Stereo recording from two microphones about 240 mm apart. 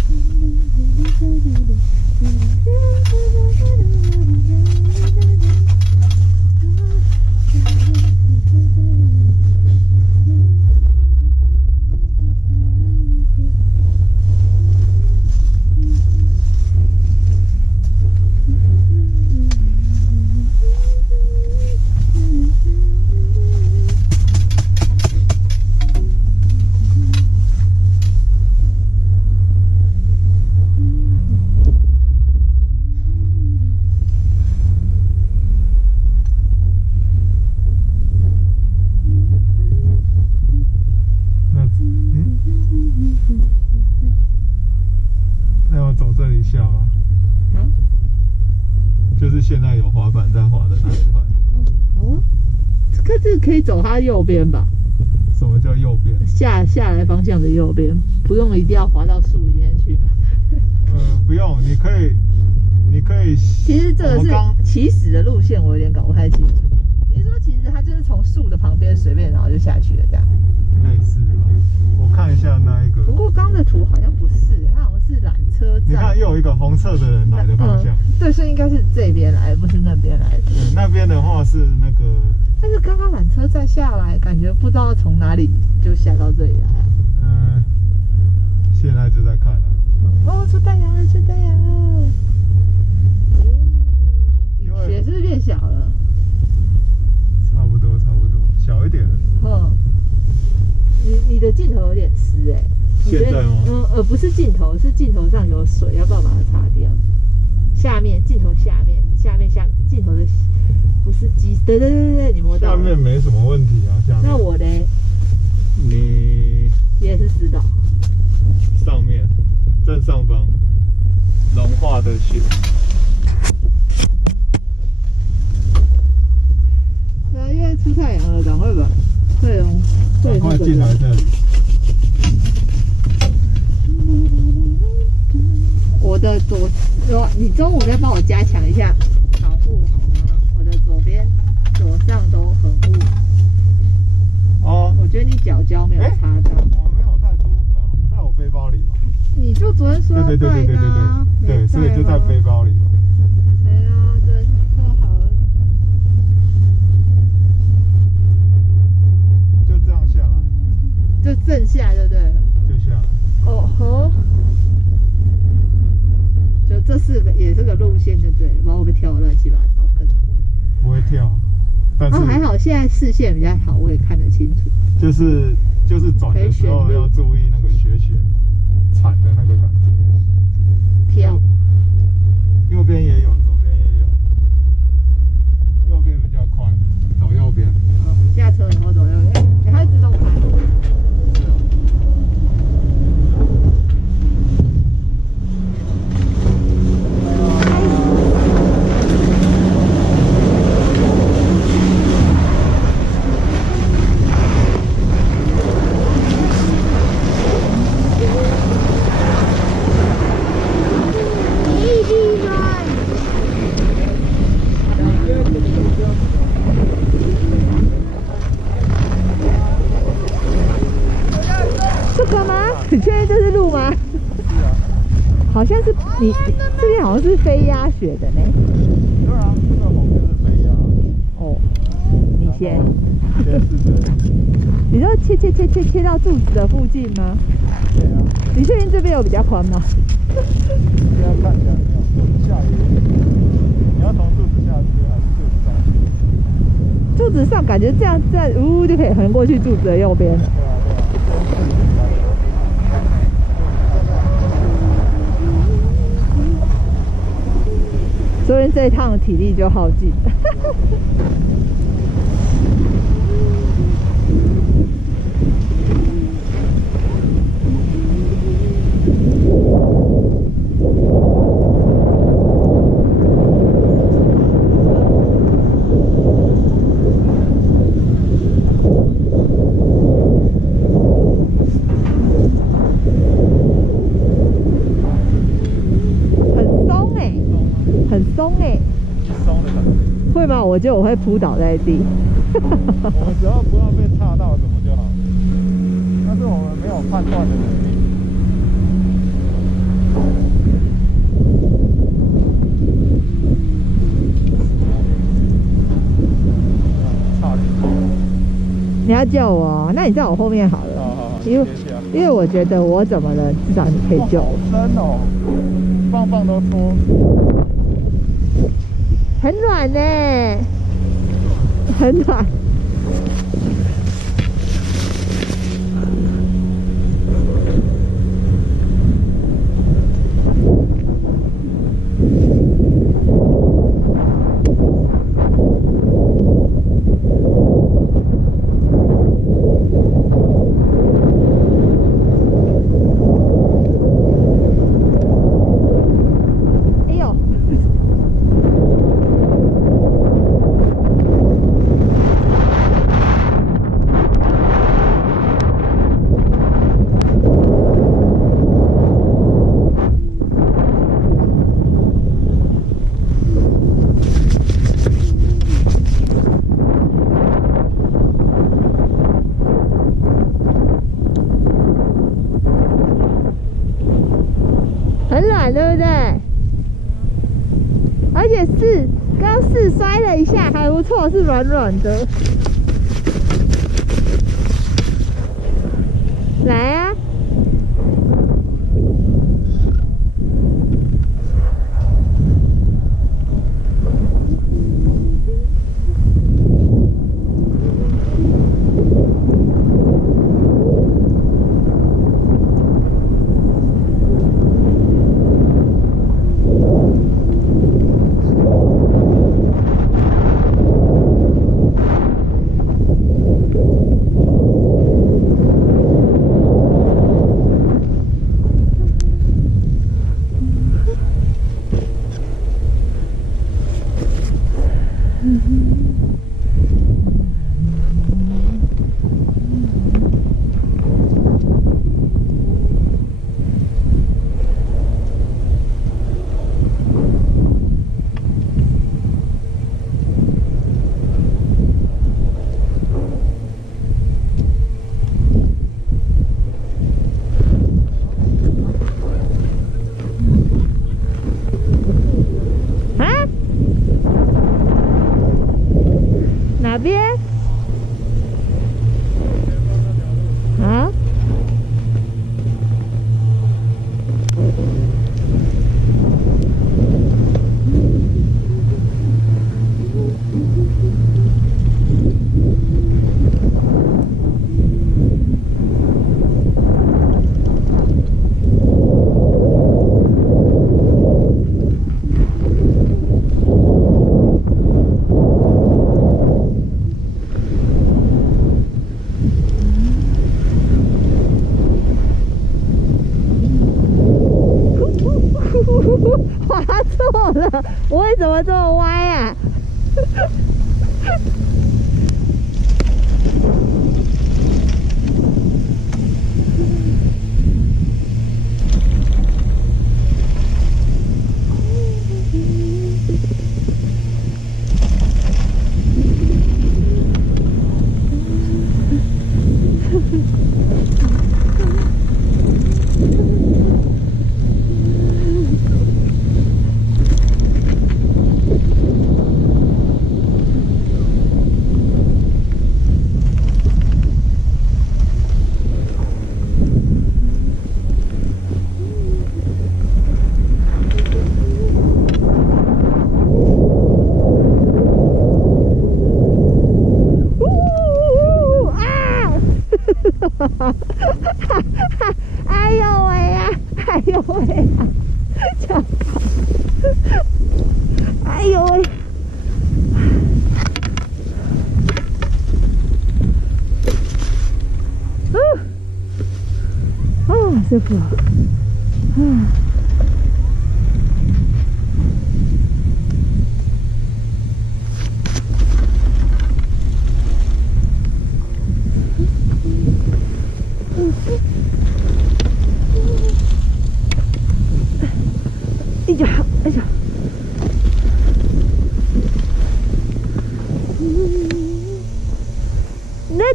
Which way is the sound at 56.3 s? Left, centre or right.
Centre.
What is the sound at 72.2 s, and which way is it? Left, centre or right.
Vehicle, centre.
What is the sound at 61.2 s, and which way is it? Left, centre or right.
Speech, centre.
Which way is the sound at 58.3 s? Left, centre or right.
Left.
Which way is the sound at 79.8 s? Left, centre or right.
Left.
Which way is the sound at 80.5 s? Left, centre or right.
Centre.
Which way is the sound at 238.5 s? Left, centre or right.
Centre.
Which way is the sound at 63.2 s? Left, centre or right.
Centre.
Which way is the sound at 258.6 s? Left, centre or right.
Centre.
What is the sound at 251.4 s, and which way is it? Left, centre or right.
Vehicle, centre.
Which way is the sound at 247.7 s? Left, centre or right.
Centre.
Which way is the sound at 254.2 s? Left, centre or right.
Left.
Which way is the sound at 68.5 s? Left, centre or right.
Centre.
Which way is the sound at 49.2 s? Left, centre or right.
Centre.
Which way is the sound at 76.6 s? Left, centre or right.
Centre.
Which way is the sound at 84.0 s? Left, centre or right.
Right.